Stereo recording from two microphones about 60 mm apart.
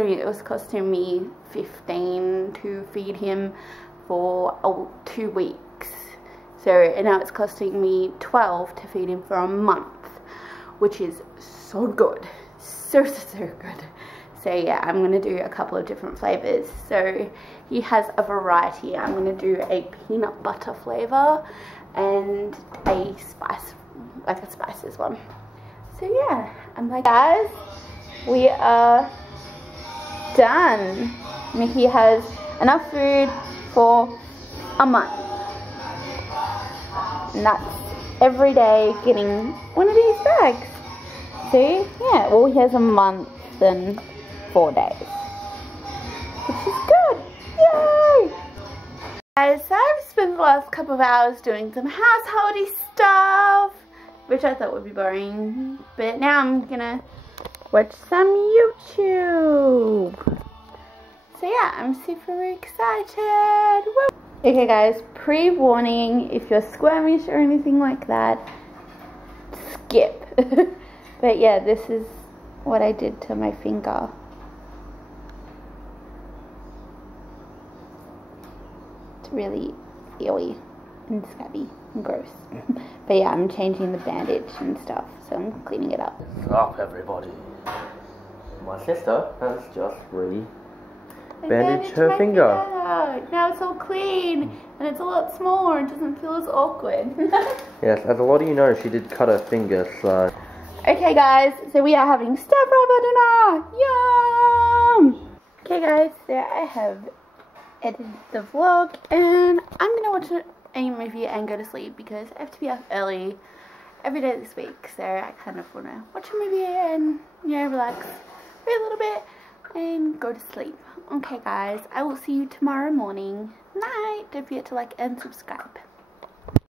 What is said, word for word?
It was costing me fifteen to feed him for oh, two weeks. So and now it's costing me twelve to feed him for a month, which is so good, so so so good. So yeah, I'm gonna do a couple of different flavors. So he has a variety. I'm gonna do a peanut butter flavor and a spice, like a spices one. So yeah, I'm like, guys, we are done. Mickey has enough food for a month, and that's every day getting one of these bags. See, yeah, well, he has a month and four days, which is good. Yay! Guys, so I've spent the last couple of hours doing some householdy stuff, which I thought would be boring, but now I'm gonna watch some YouTube. So yeah, I'm super excited. Woo! Okay guys, pre-warning, if you're squirmish or anything like that, skip. But yeah, this is what I did to my finger. It's really ewy and scabby and gross. But yeah, I'm changing the bandage and stuff, so I'm cleaning it up. What's up, everybody? My sister has just re-bandaged her finger. finger. Now it's all clean, and it's a lot smaller and doesn't feel as awkward. Yes, as a lot of you know, she did cut her finger, so... Okay guys, so we are having stir-fry for dinner! Yum! Okay guys, so I have edited the vlog, and I'm gonna watch a movie and go to sleep because I have to be up early every day this week, so I kind of want to watch a movie and, you know, relax for a little bit and go to sleep. Okay guys, I will see you tomorrow morning. Night. Don't forget to like and subscribe.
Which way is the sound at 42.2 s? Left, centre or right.
Left.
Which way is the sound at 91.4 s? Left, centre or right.
Centre.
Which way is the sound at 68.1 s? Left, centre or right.
Left.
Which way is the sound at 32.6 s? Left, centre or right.
Left.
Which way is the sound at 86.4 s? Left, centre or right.
Centre.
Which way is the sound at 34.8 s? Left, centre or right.
Centre.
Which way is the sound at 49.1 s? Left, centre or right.
Centre.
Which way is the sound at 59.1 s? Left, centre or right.
Right.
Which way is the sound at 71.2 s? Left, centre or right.
Left.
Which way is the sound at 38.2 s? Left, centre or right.
Left.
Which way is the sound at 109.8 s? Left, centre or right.
Centre.